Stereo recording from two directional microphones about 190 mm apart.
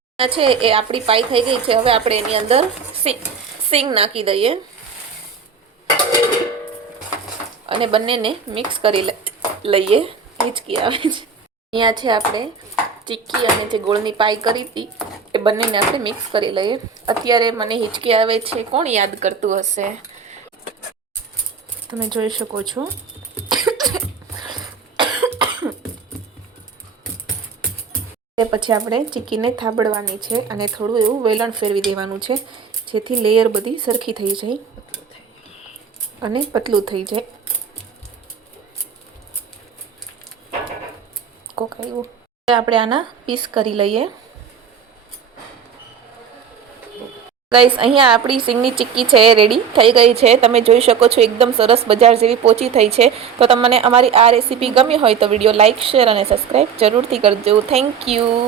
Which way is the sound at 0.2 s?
30° right (ahead or behind).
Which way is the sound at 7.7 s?
25° right (ahead or behind).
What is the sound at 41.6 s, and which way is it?
A woman's voice, 20° right (ahead or behind).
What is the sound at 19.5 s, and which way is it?
Speech, 40° right (ahead or behind).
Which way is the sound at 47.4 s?
25° right (ahead or behind).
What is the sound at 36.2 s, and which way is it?
Speech, 20° right (ahead or behind).